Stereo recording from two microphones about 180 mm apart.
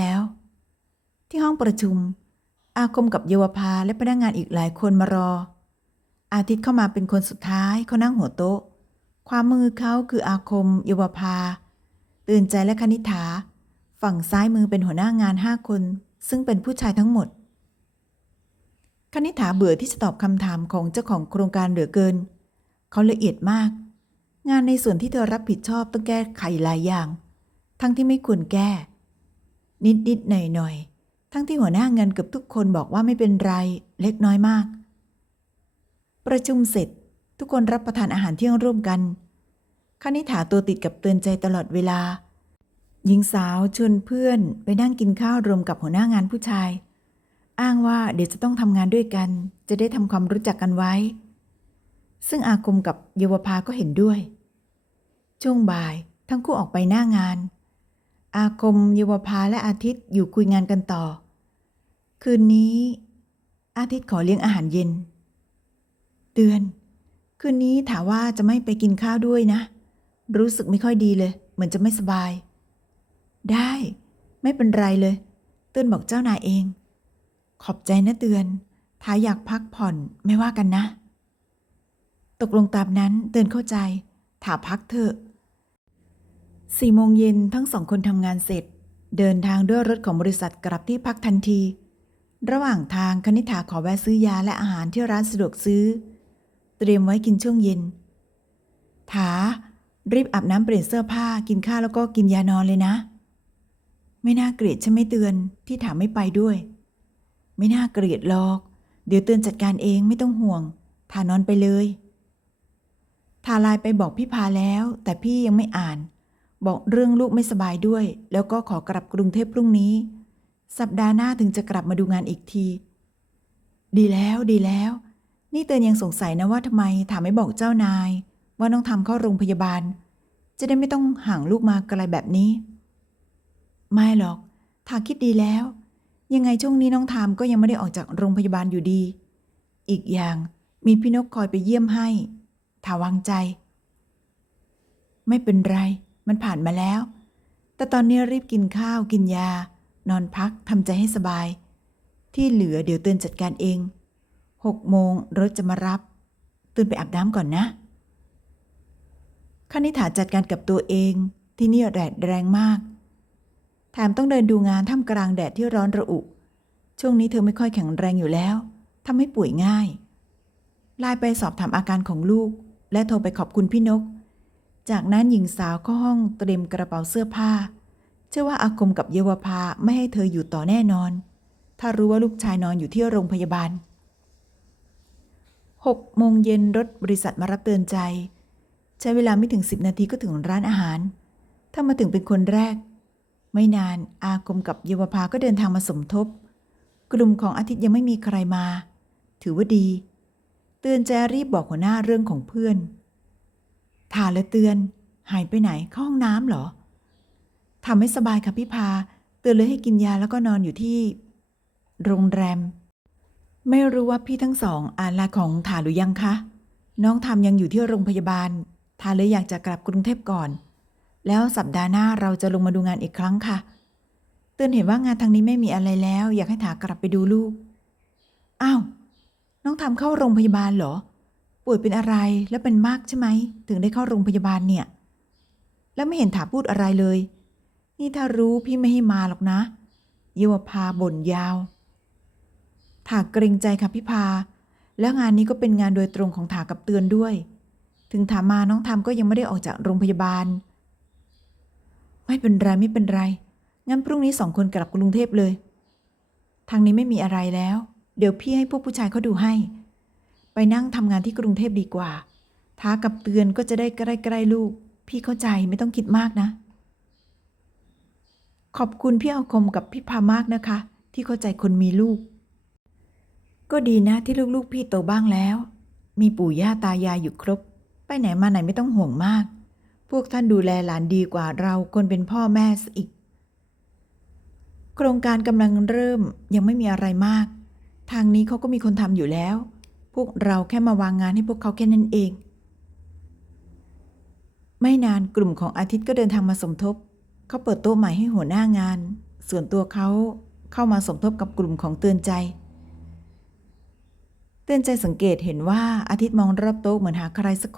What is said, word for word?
แล้วที่ห้องประชุมอาคมกับเยาวภาและพนักงานอีกหลายคนมารออาทิตย์เข้ามาเป็นคนสุดท้ายเขานั่งหัวโต๊ะความมือเขาคืออาคมเยาวภาตื่นใจและคณิษฐาฝั่งซ้ายมือเป็นหัวหน้างานห้าคนซึ่งเป็นผู้ชายทั้งหมดคณิษฐาเบื่อที่จะตอบคำถามของเจ้าของโครงการเหลือเกินเขาละเอียดมากงานในส่วนที่เธอรับผิดชอบต้องแก้ไขหลายอย่างทั้งที่ไม่ควรแก้นิดๆหน่อยๆทั้งที่หัวหน้างานเกือบทุกคนบอกว่าไม่เป็นไรเล็กน้อยมากประชุมเสร็จทุกคนรับประทานอาหารเที่ยงร่วมกันคณิษฐาตัวติดกับเตือนใจตลอดเวลาหญิงสาวชวนเพื่อนไปนั่งกินข้าวรวมกับหัวหน้างานผู้ชายอ้างว่าเดี๋ยวจะต้องทำงานด้วยกันจะได้ทำความรู้จักกันไว้ซึ่งอาคมกับเยาวภาก็เห็นด้วยช่วงบ่ายทั้งคู่ออกไปหน้างานอาคมเยาวภาและอาทิตย์อยู่คุยงานกันต่อคืนนี้อาทิตย์ขอเลี้ยงอาหารเย็นเตือนคืนนี้ถามว่าจะไม่ไปกินข้าวด้วยนะรู้สึกไม่ค่อยดีเลยเหมือนจะไม่สบายได้ไม่เป็นไรเลยเตือนบอกเจ้านายเองขอบใจนะเตือนถ้าอยากพักผ่อนไม่ว่ากันนะตกลงตามนั้นเตือนเข้าใจถ้าพักเถอะสี่โมงเย็นทั้งสองคนทำงานเสร็จเดินทางด้วยรถของบริษัทกลับที่พักทันทีระหว่างทางคณิษฐาขอแวะซื้อยาและอาหารที่ร้านสะดวกซื้อเตรียมไว้กินช่วงเย็นถารีบอาบน้ำเปลี่ยนเสื้อผ้ากินข้าวแล้วก็กินยานอนเลยนะไม่น่าเกลียดใช่ไหมเตือนที่ถามไม่ไปด้วยไม่น่าเกลียดหรอกเดี๋ยวเตือนจัดการเองไม่ต้องห่วงถานอนไปเลยทาไลน์ไปบอกพี่พาแล้วแต่พี่ยังไม่อ่านบอกเรื่องลูกไม่สบายด้วยแล้วก็ขอกลับกรุงเทพพรุ่งนี้สัปดาห์หน้าถึงจะกลับมาดูงานอีกทีดีแล้วดีแล้วนี่เตือนยังสงสัยนะว่าทำไมถามไม่บอกเจ้านายว่าน้องทำเข้าโรงพยาบาลจะได้ไม่ต้องห่างลูกมาไกลแบบนี้ไม่หรอกถ้าคิดดีแล้วยังไงช่วงนี้น้องทามก็ยังไม่ได้ออกจากโรงพยาบาลอยู่ดีอีกอย่างมีพี่นกคอยไปเยี่ยมให้ถ้าวางใจไม่เป็นไรมันผ่านมาแล้วแต่ตอนนี้รีบกินข้าวกินยานอนพักทำใจให้สบายที่เหลือเดี๋ยวเตือนจัดการเองหกโมงรถจะมารับตื่นไปอาบน้ำก่อนนะคณิษฐาจัดการกับตัวเองที่นี่แดดแรงมากแถมต้องเดินดูงานท่ามกลางแดดที่ร้อนระอุช่วงนี้เธอไม่ค่อยแข็งแรงอยู่แล้วทำให้ป่วยง่าย ไลน์ไปสอบถามอาการของลูกและโทรไปขอบคุณพี่นกจากนั้นหญิงสาวเข้าห้องเตรียมกระเป๋าเสื้อผ้าเชื่อว่าอาคมกับเยาวภาไม่ให้เธออยู่ต่อแน่นอนถ้ารู้ว่าลูกชายนอนอยู่ที่โรงพยาบาลหกโมงเย็นรถบริษัทมารับเตือนใจใช้เวลาไม่ถึงสิบนาทีก็ถึงร้านอาหารถ้ามาถึงเป็นคนแรกไม่นานอาคมกับเยาวภาก็เดินทางมาสมทบกลุ่มของอาทิตย์ยังไม่มีใครมาถือว่าดีเตือนใจรีบบอกหัวหน้าเรื่องของเพื่อนถาและเตือนหายไปไหนเข้าห้องน้ำเหรอทำให้สบายค่ะพี่พาเตือนเลยให้กินยาแล้วก็นอนอยู่ที่โรงแรมไม่รู้ว่าพี่ทั้งสองอ่านไลน์ของถาหรือยังคะน้องทำยังอยู่ที่โรงพยาบาลถาเลยอยากจะกลับกรุงเทพก่อนแล้วสัปดาห์หน้าเราจะลงมาดูงานอีกครั้งค่ะเตือนเห็นว่างานทางนี้ไม่มีอะไรแล้วอยากให้ถากลับไปดูลูกอ้าวน้องทำเข้าโรงพยาบาลเหรอป่วยเป็นอะไรแล้วเป็นมากใช่ไหมถึงได้เข้าโรงพยาบาลเนี่ยแล้วไม่เห็นถาพูดอะไรเลยนี่ถ้ารู้พี่ไม่ให้มาหรอกนะเยาวภาบ่นยาวถาเกรงใจค่ะพี่พาแล้วงานนี้ก็เป็นงานโดยตรงของถากับเตือนด้วยถึงถามมาน้องทำก็ยังไม่ได้ออกจากโรงพยาบาลไม่เป็นไรไม่เป็นไรงั้นพรุ่งนี้สองคนกลับกรุงเทพเลยทางนี้ไม่มีอะไรแล้วเดี๋ยวพี่ให้พวกผู้ชายเขาดูให้ไปนั่งทำงานที่กรุงเทพดีกว่าท้ากับเตือนก็จะได้ใกล้ๆลูกพี่เข้าใจไม่ต้องคิดมากนะขอบคุณพี่อาคมกับพี่พามากนะคะที่เข้าใจคนมีลูกก็ดีนะที่ลูกๆพี่โตบ้างแล้วมีปู่ย่าตายายอยู่ครบไปไหนมาไหนไม่ต้องห่วงมากพวกท่านดูแลหลานดีกว่าเราคนเป็นพ่อแม่อีกโครงการกำลังเริ่มยังไม่มีอะไรมากทางนี้เขาก็มีคนทำอยู่แล้วพวกเราแค่มาวางงานให้พวกเขาแค่นั้นเองไม่นานกลุ่มของอาทิตย์ก็เดินทางมาสมทบเขาเปิดโต๊ะใหม่ให้หัวหน้างานส่วนตัวเขาเข้ามาสมทบกับกลุ่มของเตือนใจเตือนใจสังเกตเห็นว่าอาทิตย์มองรอบโต๊ะเหมือนหาใครสัก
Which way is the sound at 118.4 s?
Centre (ahead or behind).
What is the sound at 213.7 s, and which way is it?
A woman's voice, 5° left (ahead or behind).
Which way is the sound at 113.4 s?
Centre (ahead or behind).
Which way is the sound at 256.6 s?
5° right (ahead or behind).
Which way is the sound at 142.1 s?
5° right (ahead or behind).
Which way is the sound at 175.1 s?
5° right (ahead or behind).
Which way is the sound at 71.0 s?
Centre (ahead or behind).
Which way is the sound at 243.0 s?
5° right (ahead or behind).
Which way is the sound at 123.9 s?
Centre (ahead or behind).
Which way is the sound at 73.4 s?
Centre (ahead or behind).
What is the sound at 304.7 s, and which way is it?
A woman's voice, centre (ahead or behind).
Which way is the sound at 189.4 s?
Centre (ahead or behind).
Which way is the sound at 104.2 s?
Centre (ahead or behind).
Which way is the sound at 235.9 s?
5° right (ahead or behind).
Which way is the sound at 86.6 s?
5° left (ahead or behind).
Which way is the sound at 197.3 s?
Centre (ahead or behind).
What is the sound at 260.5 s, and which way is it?
A woman's voice, 5° right (ahead or behind).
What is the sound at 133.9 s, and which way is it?
A woman's voice, centre (ahead or behind).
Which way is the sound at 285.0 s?
Centre (ahead or behind).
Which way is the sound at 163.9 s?
5° right (ahead or behind).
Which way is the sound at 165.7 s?
Centre (ahead or behind).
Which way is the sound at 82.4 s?
5° left (ahead or behind).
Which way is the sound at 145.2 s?
5° left (ahead or behind).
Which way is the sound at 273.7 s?
10° left (ahead or behind).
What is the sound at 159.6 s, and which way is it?
A woman's voice, centre (ahead or behind).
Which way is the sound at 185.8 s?
Centre (ahead or behind).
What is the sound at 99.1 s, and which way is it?
A woman's voice, centre (ahead or behind).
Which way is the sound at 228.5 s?
Centre (ahead or behind).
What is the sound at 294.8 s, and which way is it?
A woman's voice, 5° right (ahead or behind).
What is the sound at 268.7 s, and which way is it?
A woman's voice, 5° right (ahead or behind).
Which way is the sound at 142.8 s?
Centre (ahead or behind).